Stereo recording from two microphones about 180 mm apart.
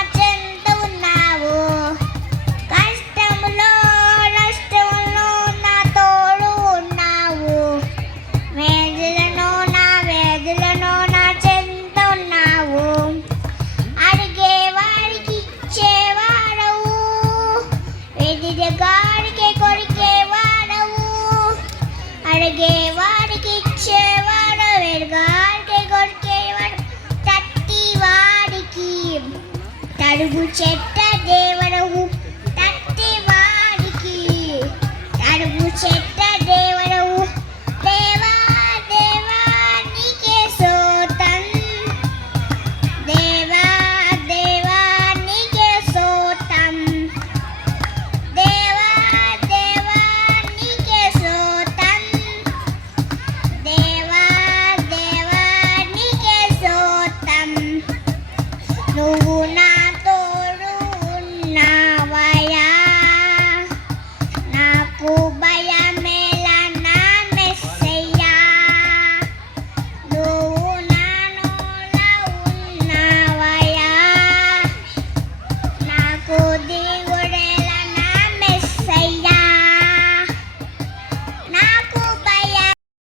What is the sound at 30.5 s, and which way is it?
Child singing, 70° right (ahead or behind).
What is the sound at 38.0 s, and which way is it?
Child singing, 60° right (ahead or behind).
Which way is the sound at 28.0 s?
70° right (ahead or behind).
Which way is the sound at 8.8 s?
60° right (ahead or behind).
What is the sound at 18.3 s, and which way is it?
Child singing, 60° right (ahead or behind).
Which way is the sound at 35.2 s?
70° right (ahead or behind).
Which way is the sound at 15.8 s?
30° right (ahead or behind).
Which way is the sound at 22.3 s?
60° right (ahead or behind).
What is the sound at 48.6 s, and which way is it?
Child singing, 60° right (ahead or behind).